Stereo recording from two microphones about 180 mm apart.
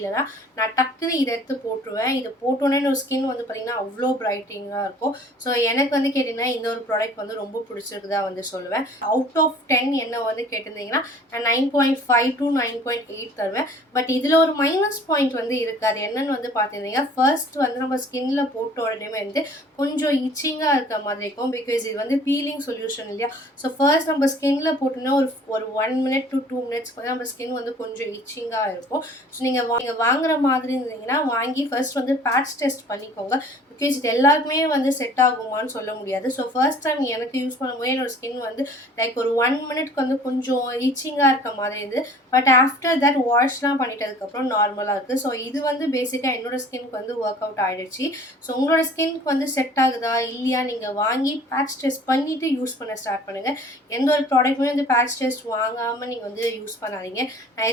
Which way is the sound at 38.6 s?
15° left (ahead or behind).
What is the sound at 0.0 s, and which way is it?
A woman's voice, 15° left (ahead or behind).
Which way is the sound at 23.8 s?
20° left (ahead or behind).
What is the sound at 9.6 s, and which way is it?
A woman's voice, 15° left (ahead or behind).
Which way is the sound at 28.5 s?
15° left (ahead or behind).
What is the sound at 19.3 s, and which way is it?
A woman's voice, 20° left (ahead or behind).